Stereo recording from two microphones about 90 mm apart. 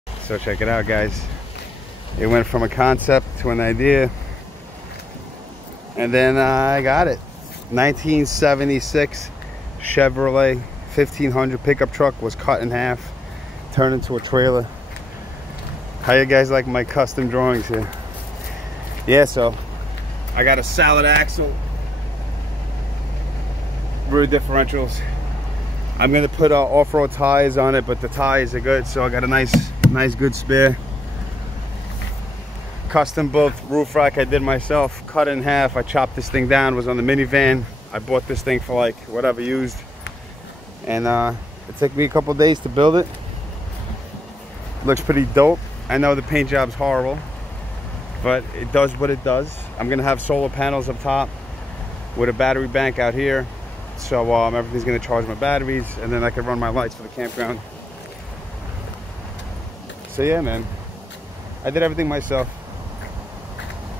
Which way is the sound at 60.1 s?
25° right (ahead or behind).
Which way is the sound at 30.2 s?
35° right (ahead or behind).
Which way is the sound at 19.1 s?
30° right (ahead or behind).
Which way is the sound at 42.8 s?
60° right (ahead or behind).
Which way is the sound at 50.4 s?
10° left (ahead or behind).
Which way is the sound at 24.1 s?
50° right (ahead or behind).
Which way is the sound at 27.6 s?
35° right (ahead or behind).